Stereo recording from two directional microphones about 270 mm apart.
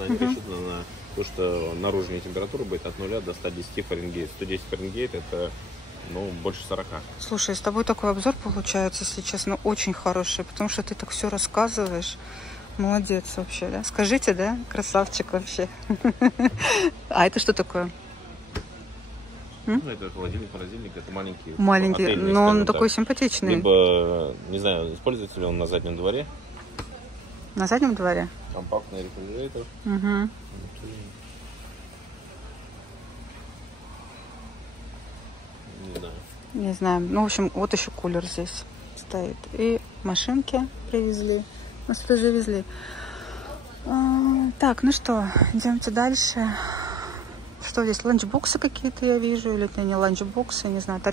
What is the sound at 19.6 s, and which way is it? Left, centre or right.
Speech, centre.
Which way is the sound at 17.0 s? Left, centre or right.
Centre.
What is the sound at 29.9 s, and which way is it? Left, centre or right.
Speech, centre.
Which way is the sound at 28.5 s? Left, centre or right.
Right.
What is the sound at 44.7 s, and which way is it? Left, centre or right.
Speech, centre.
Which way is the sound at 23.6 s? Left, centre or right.
Right.